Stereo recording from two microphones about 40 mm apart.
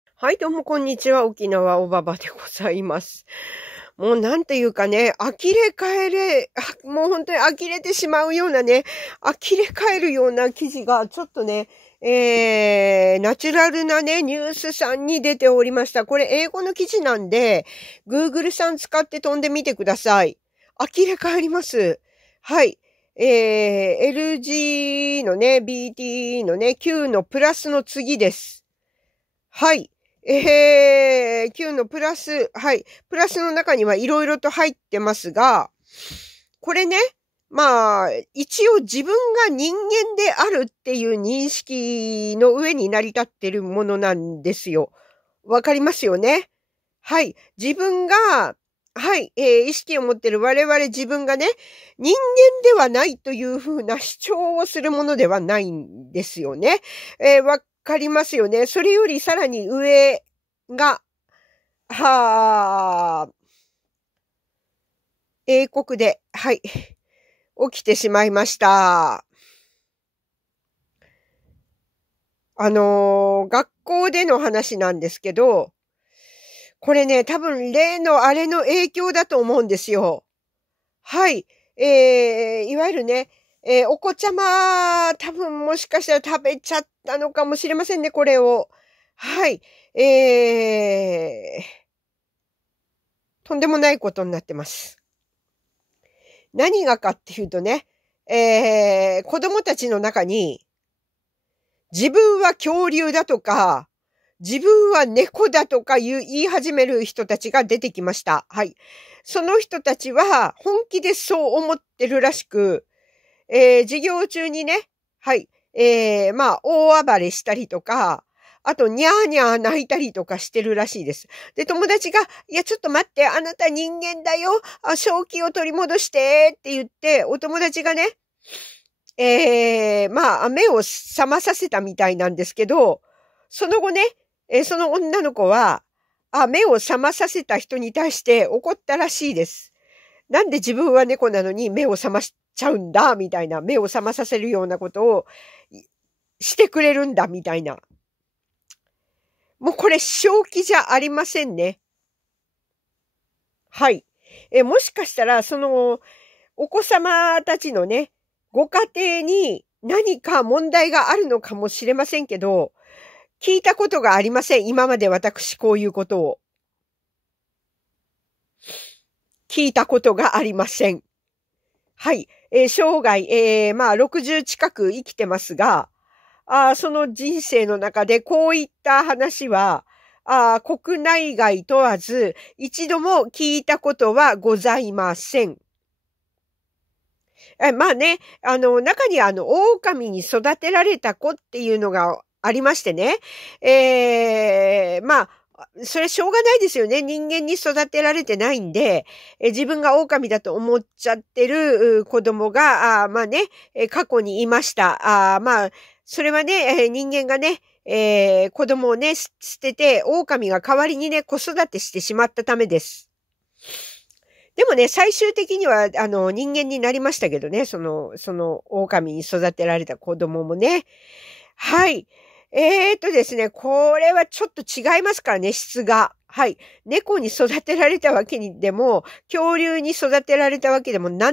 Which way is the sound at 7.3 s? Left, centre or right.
Centre.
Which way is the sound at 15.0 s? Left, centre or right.
Left.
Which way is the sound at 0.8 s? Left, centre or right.
Right.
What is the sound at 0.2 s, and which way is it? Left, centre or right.
Speech, right.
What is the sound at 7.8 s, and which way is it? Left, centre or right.
Speech, centre.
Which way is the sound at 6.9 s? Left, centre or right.
Left.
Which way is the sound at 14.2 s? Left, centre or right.
Left.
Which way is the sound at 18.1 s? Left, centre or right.
Left.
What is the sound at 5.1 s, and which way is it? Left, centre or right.
Speech, centre.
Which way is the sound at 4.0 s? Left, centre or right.
Centre.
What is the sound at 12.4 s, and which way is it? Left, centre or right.
Speech, centre.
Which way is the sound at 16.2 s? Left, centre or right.
Left.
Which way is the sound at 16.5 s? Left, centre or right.
Centre.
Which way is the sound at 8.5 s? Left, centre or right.
Centre.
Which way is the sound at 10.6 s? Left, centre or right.
Left.